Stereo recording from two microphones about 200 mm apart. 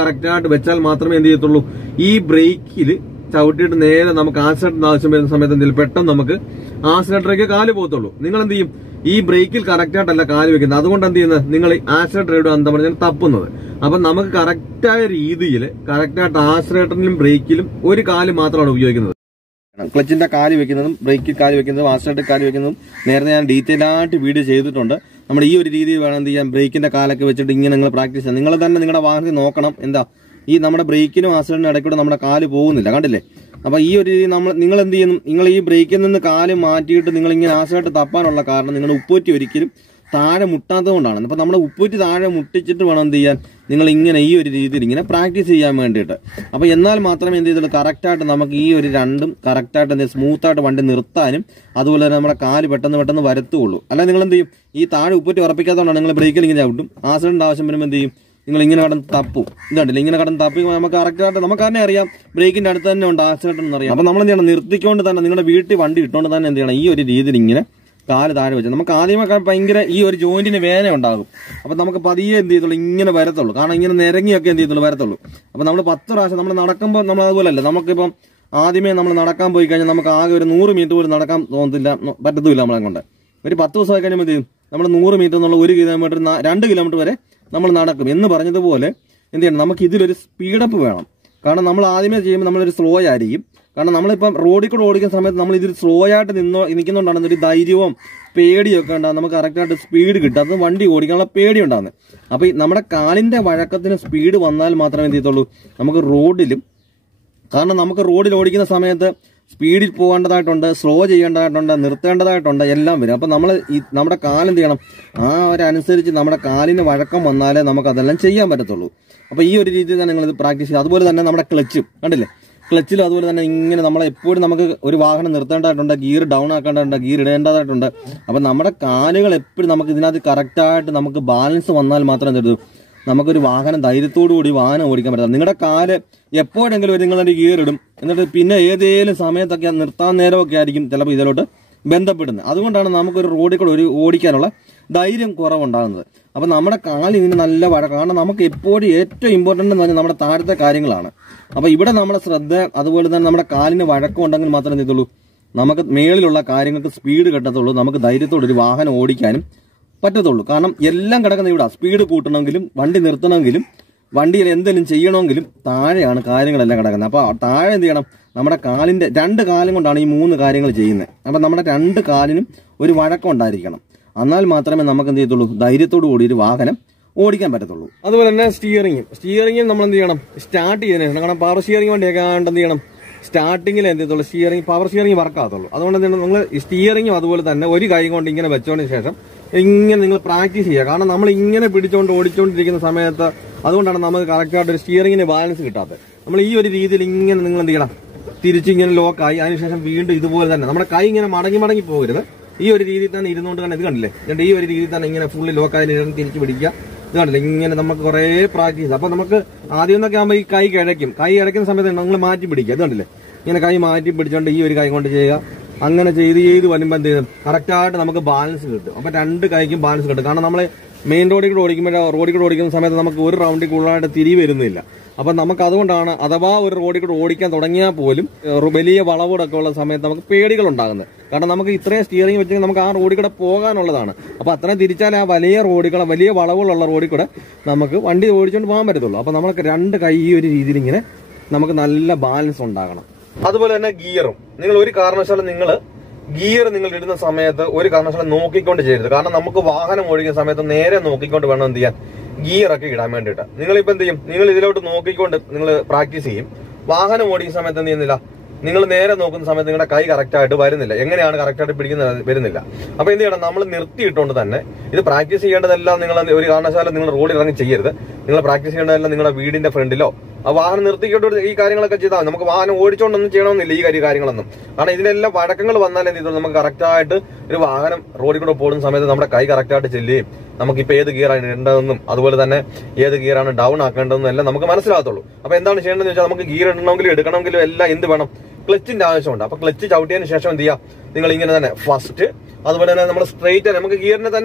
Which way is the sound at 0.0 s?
10° left (ahead or behind).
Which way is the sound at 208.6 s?
35° left (ahead or behind).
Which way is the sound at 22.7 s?
45° left (ahead or behind).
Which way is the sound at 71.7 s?
40° left (ahead or behind).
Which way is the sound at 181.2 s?
50° left (ahead or behind).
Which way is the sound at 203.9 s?
45° left (ahead or behind).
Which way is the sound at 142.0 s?
40° left (ahead or behind).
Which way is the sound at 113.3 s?
40° left (ahead or behind).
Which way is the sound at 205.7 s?
50° left (ahead or behind).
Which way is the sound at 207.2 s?
40° left (ahead or behind).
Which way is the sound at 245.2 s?
10° right (ahead or behind).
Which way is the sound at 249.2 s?
10° right (ahead or behind).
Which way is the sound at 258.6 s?
10° right (ahead or behind).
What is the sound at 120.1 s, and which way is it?
Speech, 40° left (ahead or behind).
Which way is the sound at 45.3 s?
40° left (ahead or behind).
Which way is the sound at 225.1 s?
35° left (ahead or behind).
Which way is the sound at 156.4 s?
40° left (ahead or behind).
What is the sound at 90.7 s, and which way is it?
Speech, 50° left (ahead or behind).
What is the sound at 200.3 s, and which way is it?
Speech, 40° left (ahead or behind).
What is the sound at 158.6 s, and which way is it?
A man's voice, 40° left (ahead or behind).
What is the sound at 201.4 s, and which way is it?
Speech, 35° left (ahead or behind).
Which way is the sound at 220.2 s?
35° left (ahead or behind).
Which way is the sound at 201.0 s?
50° left (ahead or behind).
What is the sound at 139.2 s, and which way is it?
Speech, 35° left (ahead or behind).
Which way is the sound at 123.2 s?
30° left (ahead or behind).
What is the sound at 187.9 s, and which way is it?
Speech, 50° left (ahead or behind).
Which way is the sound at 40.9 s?
60° left (ahead or behind).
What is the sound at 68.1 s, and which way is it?
Speech, 35° left (ahead or behind).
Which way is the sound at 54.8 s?
40° left (ahead or behind).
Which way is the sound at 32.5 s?
40° left (ahead or behind).